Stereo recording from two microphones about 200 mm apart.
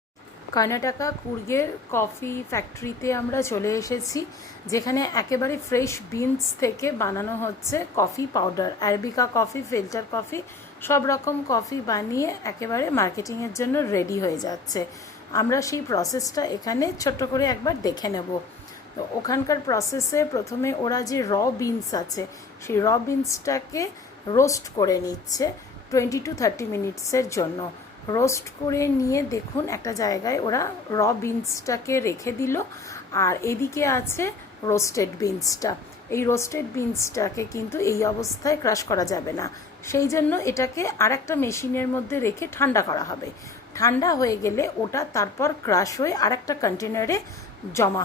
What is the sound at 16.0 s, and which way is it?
A woman's voice, 15° left (ahead or behind).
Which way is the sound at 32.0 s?
15° left (ahead or behind).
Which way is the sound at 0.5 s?
15° left (ahead or behind).